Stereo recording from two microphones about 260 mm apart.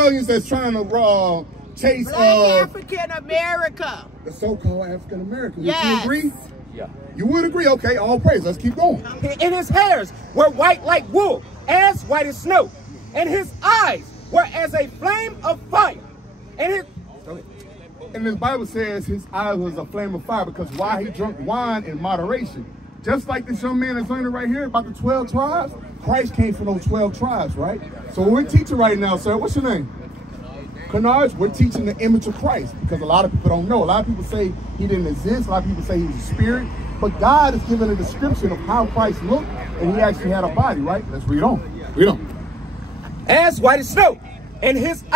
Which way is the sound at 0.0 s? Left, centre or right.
Right.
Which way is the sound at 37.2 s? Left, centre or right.
Centre.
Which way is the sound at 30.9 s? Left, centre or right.
Right.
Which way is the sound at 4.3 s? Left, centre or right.
Right.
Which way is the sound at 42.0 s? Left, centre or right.
Centre.